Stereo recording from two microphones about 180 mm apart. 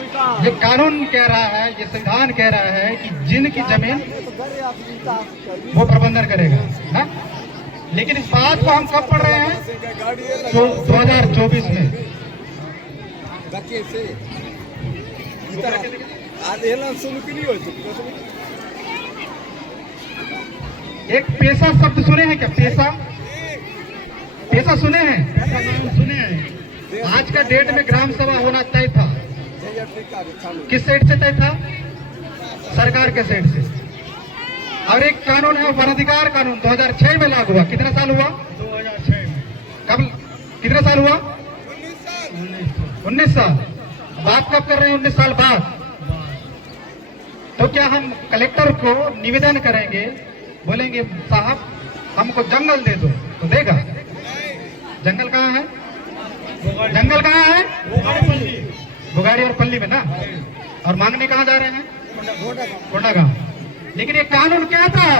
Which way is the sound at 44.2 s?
60° right (ahead or behind).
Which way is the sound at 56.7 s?
60° right (ahead or behind).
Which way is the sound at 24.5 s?
60° right (ahead or behind).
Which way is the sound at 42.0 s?
70° right (ahead or behind).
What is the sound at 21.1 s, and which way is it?
A man's voice, 60° right (ahead or behind).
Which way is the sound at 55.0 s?
60° right (ahead or behind).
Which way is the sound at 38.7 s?
55° right (ahead or behind).